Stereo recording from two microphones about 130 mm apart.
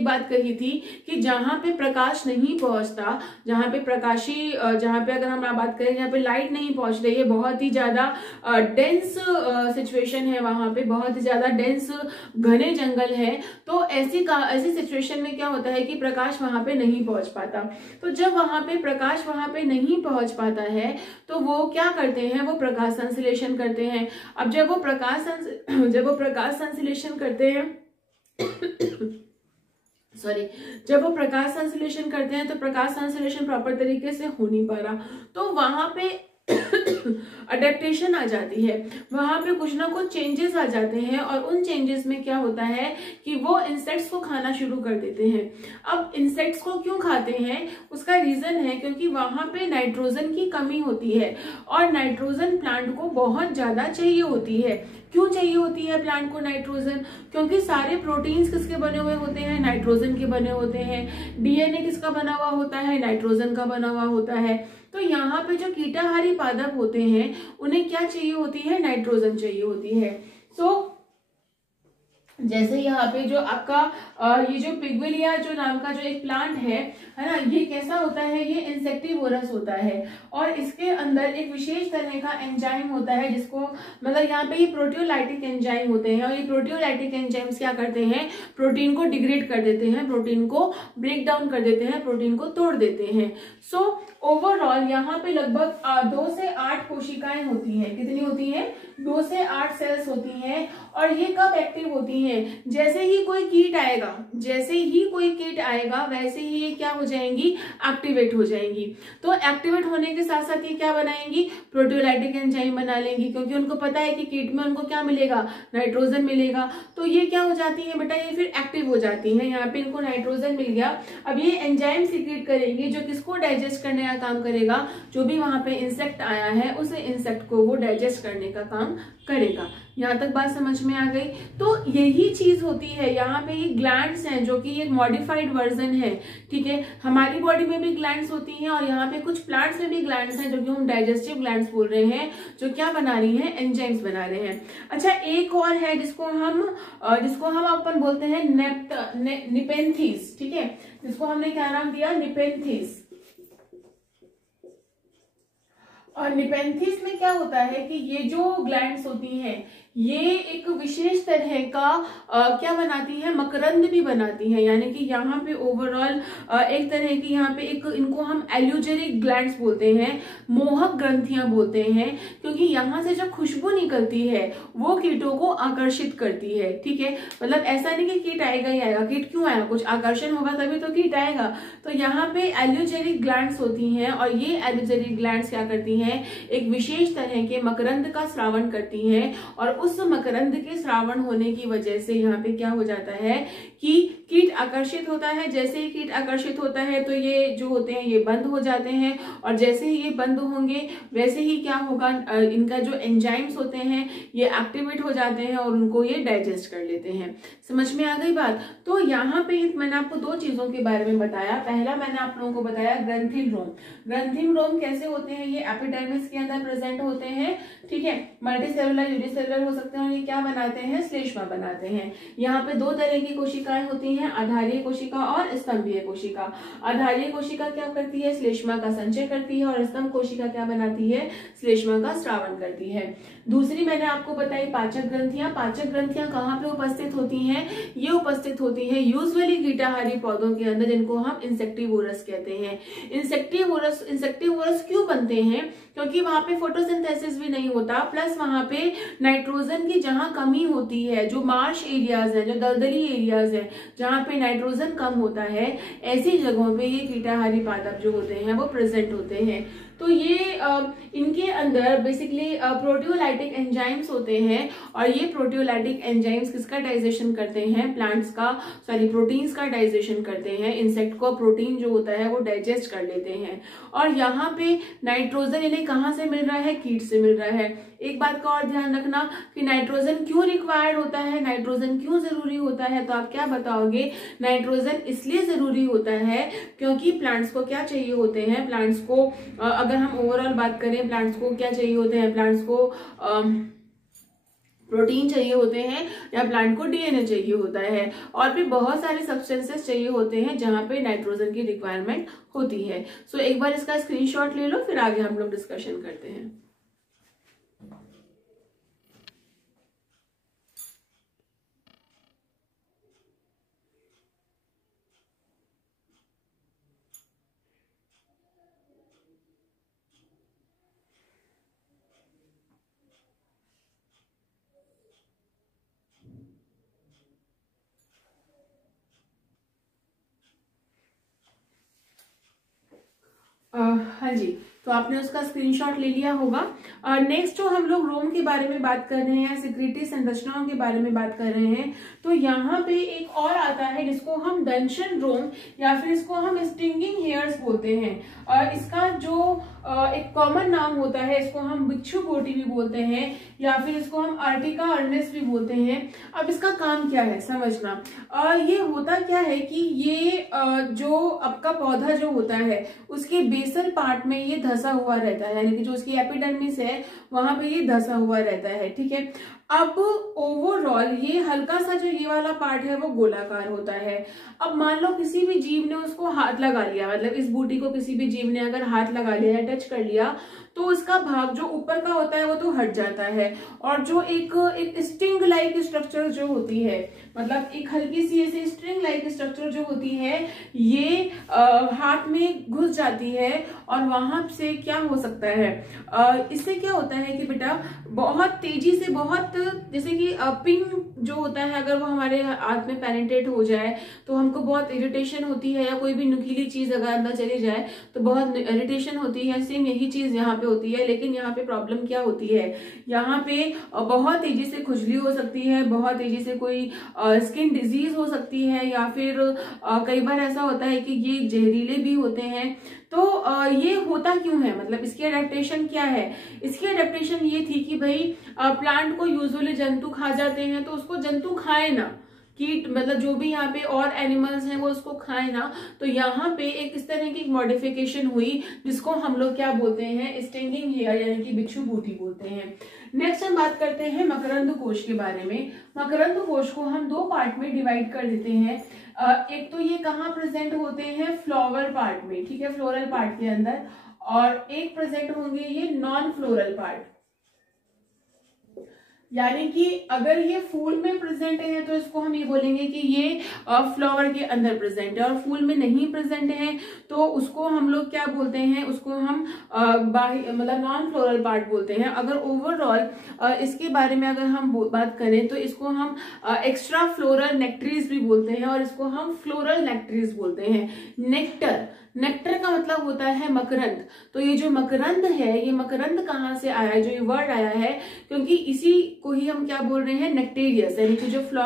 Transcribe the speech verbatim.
बात कही थी कि जहां पे प्रकाश नहीं पहुंचता, जहां पे प्रकाशी जहां पे अगर हम बात करें जहां पे लाइट नहीं पहुंच रही है, बहुत ही ज्यादा डेंस सिचुएशन है, वहां पे बहुत ही ज्यादा डेंस घने जंगल है, तो ऐसी ऐसी सिचुएशन में क्या होता है कि प्रकाश वहां पे नहीं पहुंच पाता। तो जब वहां पे प्रकाश वहां पे नहीं पहुंच पाता है तो वो क्या करते हैं, वो प्रकाश संश्लेषण करते हैं। अब जब वो प्रकाश जब वो प्रकाश संश्लेषण करते हैं सॉरी जब वो प्रकाश संश्लेषण करते हैं तो प्रकाश संश्लेषण प्रॉपर तरीके से हो नहीं पा रहा, तो वहां पे अडेप्टेशन आ जाती है, वहां पे कुछ ना कुछ चेंजेस आ जाते हैं और उन चेंजेस में क्या होता है कि वो इंसेक्ट्स को खाना शुरू कर देते हैं। अब इंसेक्ट्स को क्यों खाते हैं, उसका रीजन है क्योंकि वहां पे नाइट्रोजन की कमी होती है और नाइट्रोजन प्लांट को बहुत ज्यादा चाहिए होती है। क्यों चाहिए होती है प्लांट को नाइट्रोजन, क्योंकि सारे प्रोटीन्स किसके बने हुए होते हैं, नाइट्रोजन के बने होते हैं। डीएनए किसका बना हुआ होता है, नाइट्रोजन का बना हुआ होता है। तो यहाँ पे जो कीटाहारी पादप होते हैं उन्हें क्या चाहिए होती है, नाइट्रोजन चाहिए होती है। सो so, जैसे यहाँ पे जो आपका आ, ये जो पिग्वेलिया जो नाम का जो एक प्लांट है है ना, ये कैसा होता है, ये इंसेक्टिवोरस होता है और इसके अंदर एक विशेष तरह का एंजाइम होता है जिसको मतलब यहाँ पे ये प्रोटियोलाइटिक एंजाइम होते हैं और ये प्रोटियोलाइटिक एंजाइम्स क्या करते हैं, प्रोटीन को डिग्रेड कर देते हैं, प्रोटीन को ब्रेक डाउन कर देते हैं, प्रोटीन को तोड़ देते हैं। सो ओवरऑल यहाँ पे लगभग दो से आठ कोशिकाएं होती हैं। कितनी होती हैं, दो से आठ सेल्स होती हैं और ये कब एक्टिव होती हैं, जैसे ही कोई कीट आएगा जैसे ही कोई कीट आएगा वैसे ही ये क्या हो जाएंगी, एक्टिवेट हो जाएंगी। तो एक्टिवेट होने के साथ साथ ये क्या बनाएंगी, प्रोटियोलाइटिक एंजाइम बना लेंगी, क्योंकि उनको पता है कि कीट में उनको क्या मिलेगा, नाइट्रोजन मिलेगा। तो ये क्या हो जाती है बेटा, ये फिर एक्टिव हो जाती है। यहाँ पे इनको नाइट्रोजन मिल गया, अब ये एंजाइम सीक्रेट करेंगे जो किसको डाइजेस्ट करने का काम करेगा, जो भी वहां पे इंसेक्ट आया है उस इंसेक्ट को वो डाइजेस्ट करने का काम करेगा। यहाँ तक बात समझ में आ गई। तो यही चीज होती है, यहाँ पे ये ग्लैंड्स हैं जो कि एक मॉडिफाइड वर्जन है, ठीक है। हमारी बॉडी में भी ग्लैंड्स होती हैं और यहाँ पे कुछ प्लांट्स में भी ग्लैंड्स हैं जो कि हम डाइजेस्टिव ग्लैंड्स बोल रहे हैं, जो क्या बना रही हैं, एंजाइम्स बना रहे हैं। अच्छा, एक और है जिसको हम जिसको हम अपन बोलते हैं नेप्थ ने, निपेंथीज, ठीक है, जिसको हमने क्या नाम दिया, निपेंथीज। और निपेंथीज में क्या होता है कि ये जो ग्लैंड्स होती हैं ये एक विशेष तरह का आ, क्या बनाती है, मकरंद भी बनाती है। यानी कि यहाँ पे ओवरऑल एक तरह की यहाँ पे एक इनको हम एल्यूजेरिक ग्लैंड्स बोलते हैं, मोहक ग्रंथियां बोलते हैं, क्योंकि यहाँ से जो खुशबू निकलती है वो कीटों को आकर्षित करती है, ठीक है। मतलब ऐसा नहीं कि कीट आएगा ही आएगा, कीट क्यों आएगा, कुछ आकर्षण होगा तभी तो कीट आएगा। तो यहाँ पे एल्यूजेरिक ग्लैंड्स होती हैं और ये एल्यूजेरिक ग्लैंड्स क्या करती हैं, एक विशेष तरह के मकरंद का स्रावन करती हैं और उस मकरंद के श्रावण होने की वजह से यहाँ पे क्या हो जाता है कि कीट आकर्षित होता है। जैसे ही कीट आकर्षित होता है तो ये जो होते हैं ये बंद हो जाते हैं और जैसे ही ये बंद होंगे वैसे ही क्या होगा, इनका जो एंजाइम्स होते हैं ये एक्टिवेट हो जाते हैं और उनको ये डाइजेस्ट कर लेते हैं। समझ में आ गई बात। तो यहाँ पे मैंने आपको दो चीजों के बारे में बताया। पहला मैंने आप लोगों को बताया ग्रंथिल ग्रंथिल रोम कैसे होते हैं, ये एपिडर्मिस के अंदर प्रेजेंट होते हैं, ठीक है। मल्टीसेलुलर यूनिसेलुलर हो सकते हैं और ये क्या बनाते हैं, श्लेष्मा बनाते हैं। यहाँ पे दो तरह की कोशिकाएं होती हैं, आधारीय कोशिका और स्तंभीय कोशिका। आधारीय कोशिका क्या करती है, श्लेष्मा का संचय करती है और स्तंभ कोशिका क्या बनाती है, श्लेष्मा का स्रावन करती है। दूसरी मैंने आपको बताई पाचक ग्रंथियां। पाचक ग्रंथियां कहाँ पे उपस्थित होती हैं, ये उपस्थित होती हैं यूजुअली कीटाहारी पौधों के अंदर, जिनको हम इंसेक्टिवोरस कहते हैं। इंसेक्टिवोरस इंसेक्टिवोरस क्यों बनते हैं, क्योंकि वहां पे फोटोसिंथेसिस भी नहीं होता, प्लस वहां पे नाइट्रोजन की जहां कमी होती है, जो मार्श एरियाज है, जो दलदली एरियाज है, जहां पे नाइट्रोजन कम होता है, ऐसी जगहों पे ये कीटाहारी पादप जो होते हैं वो प्रेजेंट होते हैं। तो ये इनके अंदर बेसिकली प्रोटियोलाइटिक एंजाइम्स होते हैं और ये प्रोटियोलाइटिक एंजाइम्स किसका डाइजेशन करते हैं, प्लांट्स का सॉरी प्रोटीन्स का डाइजेशन करते हैं। इंसेक्ट को प्रोटीन जो होता है वो डाइजेस्ट कर लेते हैं। और यहाँ पे नाइट्रोजन इन्हें कहाँ से मिल रहा है, कीट से मिल रहा है। एक बात का और ध्यान रखना कि नाइट्रोजन क्यों रिक्वायर्ड होता है, नाइट्रोजन क्यों जरूरी होता है, तो आप क्या बताओगे, नाइट्रोजन इसलिए जरूरी होता है क्योंकि प्लांट्स को क्या चाहिए होते हैं, प्लांट्स को अगर हम ओवरऑल बात करें प्लांट्स को क्या चाहिए होते हैं, प्लांट्स को आ, प्रोटीन चाहिए होते हैं या प्लांट को डीएनए चाहिए होता है और भी बहुत सारे सब्सटेंसेस चाहिए होते हैं जहां पे नाइट्रोजन की रिक्वायरमेंट होती है। सो so, एक बार इसका स्क्रीनशॉट ले लो, फिर आगे हम लोग डिस्कशन करते हैं। हाँ जी, तो आपने उसका स्क्रीनशॉट ले लिया होगा। नेक्स्ट जो हम लोग रोम के बारे में बात कर रहे हैं, सिक्रीटरी संरचनाओं के बारे में बात कर रहे हैं, तो यहाँ पे एक और आता है जिसको हम डंशन रोम या फिर इसको हम स्टिंगिंग हेयर्स बोलते हैं। और इसका जो एक कॉमन नाम होता है, इसको हम बिच्छू बोटी भी बोलते हैं या फिर इसको हम आर्टिका अर्नेस भी बोलते हैं। अब इसका काम क्या है समझना, और ये होता क्या है कि ये जो आपका पौधा जो होता है उसके बेसल पार्ट में ये धसा हुआ रहता है, यानी कि जो उसकी एपिडर्मिस है वहां पे ये धसा हुआ रहता है, ठीक है। अब ओवरऑल ये हल्का सा जो ये वाला पार्ट है वो गोलाकार होता है। अब मान लो किसी भी जीव ने उसको हाथ लगा लिया, मतलब इस बूटी को किसी भी जीव ने अगर हाथ लगा लिया, टच कर लिया, तो उसका भाग जो ऊपर का होता है वो तो हट जाता है और जो एक एक स्ट्रिंग लाइक स्ट्रक्चर जो होती है, मतलब एक हल्की सी ऐसी स्ट्रिंग लाइक स्ट्रक्चर जो होती है ये आ, हाथ में घुस जाती है और वहां से क्या हो सकता है, आ, इससे क्या होता है कि बेटा बहुत तेजी से, बहुत जैसे कि पिंग जो होता है अगर वो हमारे हाथ में पेनिट्रेट हो जाए तो हमको बहुत इरिटेशन होती है, या कोई भी नुकीली चीज अगर अंदर चली जाए तो बहुत इरिटेशन होती है। सेम यही चीज यहाँ पे होती है, लेकिन यहाँ पे प्रॉब्लम क्या होती है, यहाँ पे बहुत तेजी से खुजली हो सकती है, बहुत तेजी से कोई स्किन डिजीज हो सकती है, या फिर आ, कई बार ऐसा होता है कि ये जहरीले भी होते हैं। तो आ, ये होता क्यों है, मतलब इसकी अडेप्टेशन क्या है, इसकी अडेप्टेशन ये थी कि भाई प्लांट को यूजुअली जंतु खा जाते हैं तो उसको जंतु खाए ना, कीट मतलब जो भी यहाँ पे और एनिमल्स हैं वो उसको खाए ना, तो यहाँ पे एक इस तरह की मॉडिफिकेशन हुई जिसको हम लोग क्या बोलते हैं, स्टिंगिंग हेयर यानी कि बिच्छू बूटी बोलते हैं। नेक्स्ट हम बात करते हैं मकरंद कोश के बारे में। मकरंद कोश को हम दो पार्ट में डिवाइड कर देते हैं। एक तो ये कहाँ प्रेजेंट होते हैं, फ्लावर पार्ट में, ठीक है, फ्लोरल पार्ट के अंदर, और एक प्रेजेंट होंगे ये नॉन फ्लोरल पार्ट, यानी कि अगर ये फूल में प्रेजेंट है तो इसको हम ये बोलेंगे कि ये फ्लावर के अंदर प्रेजेंट है, और फूल में नहीं प्रेजेंट है तो उसको हम लोग क्या बोलते हैं, उसको हम बाहर मतलब नॉन फ्लोरल पार्ट बोलते हैं। अगर ओवरऑल इसके बारे में अगर हम बात करें तो इसको हम एक्स्ट्रा फ्लोरल नेक्ट्रीज भी बोलते हैं और इसको हम फ्लोरल नेक्ट्रीज बोलते हैं। नेक्टर, नेक्टर का मतलब होता है मकरंद, तो ये जो मकरंद है, ये मकरंद कहाँ से आया है, जो ये वर्ड आया है, क्योंकि इसी को ही हम क्या बोल रहे हैं, नेक्टेरियस, यानी कि जो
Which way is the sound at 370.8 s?
30° right (ahead or behind).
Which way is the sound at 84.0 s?
5° left (ahead or behind).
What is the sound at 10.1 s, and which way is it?
A woman's voice, 10° left (ahead or behind).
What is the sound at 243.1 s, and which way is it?
A woman's voice, centre (ahead or behind).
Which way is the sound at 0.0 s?
5° right (ahead or behind).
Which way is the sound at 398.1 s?
15° right (ahead or behind).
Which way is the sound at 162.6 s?
15° left (ahead or behind).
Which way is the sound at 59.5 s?
5° right (ahead or behind).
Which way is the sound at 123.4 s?
10° left (ahead or behind).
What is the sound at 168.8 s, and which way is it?
A woman's voice, 10° right (ahead or behind).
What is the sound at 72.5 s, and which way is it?
A woman's voice, centre (ahead or behind).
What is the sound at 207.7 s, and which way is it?
A woman's voice, 5° right (ahead or behind).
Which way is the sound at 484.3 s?
10° right (ahead or behind).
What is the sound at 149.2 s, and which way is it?
A woman's voice, centre (ahead or behind).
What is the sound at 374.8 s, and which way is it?
A woman's voice, 25° right (ahead or behind).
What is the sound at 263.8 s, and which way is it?
A woman's voice, 5° left (ahead or behind).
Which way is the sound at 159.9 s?
20° right (ahead or behind).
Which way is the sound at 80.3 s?
5° right (ahead or behind).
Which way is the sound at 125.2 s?
15° right (ahead or behind).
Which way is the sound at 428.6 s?
Centre (ahead or behind).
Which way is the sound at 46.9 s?
10° left (ahead or behind).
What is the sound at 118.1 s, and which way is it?
A woman's voice, 10° right (ahead or behind).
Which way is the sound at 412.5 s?
10° right (ahead or behind).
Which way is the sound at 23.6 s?
5° right (ahead or behind).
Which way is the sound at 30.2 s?
5° right (ahead or behind).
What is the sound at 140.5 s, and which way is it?
A woman's voice, 10° right (ahead or behind).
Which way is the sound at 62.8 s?
10° right (ahead or behind).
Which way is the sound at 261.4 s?
Centre (ahead or behind).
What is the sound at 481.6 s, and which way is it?
A woman's voice, 10° left (ahead or behind).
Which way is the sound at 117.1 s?
10° right (ahead or behind).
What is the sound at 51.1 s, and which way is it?
A woman's voice, 10° right (ahead or behind).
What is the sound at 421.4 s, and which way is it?
A woman's voice, 15° right (ahead or behind).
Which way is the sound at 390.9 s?
5° left (ahead or behind).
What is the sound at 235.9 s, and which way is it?
A woman's voice, 10° right (ahead or behind).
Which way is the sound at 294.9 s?
5° right (ahead or behind).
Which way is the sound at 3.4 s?
5° left (ahead or behind).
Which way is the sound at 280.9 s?
10° right (ahead or behind).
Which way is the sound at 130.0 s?
10° right (ahead or behind).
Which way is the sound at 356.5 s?
15° right (ahead or behind).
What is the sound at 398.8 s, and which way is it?
A woman's voice, centre (ahead or behind).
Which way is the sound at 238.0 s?
Centre (ahead or behind).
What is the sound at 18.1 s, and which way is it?
A woman's voice, 10° right (ahead or behind).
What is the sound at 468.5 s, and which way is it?
A woman's voice, 10° right (ahead or behind).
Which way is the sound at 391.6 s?
10° right (ahead or behind).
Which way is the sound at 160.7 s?
20° right (ahead or behind).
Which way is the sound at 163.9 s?
Centre (ahead or behind).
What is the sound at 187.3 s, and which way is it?
A woman's voice, 5° left (ahead or behind).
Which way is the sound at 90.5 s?
10° right (ahead or behind).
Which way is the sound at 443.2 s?
Centre (ahead or behind).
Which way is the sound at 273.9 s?
10° right (ahead or behind).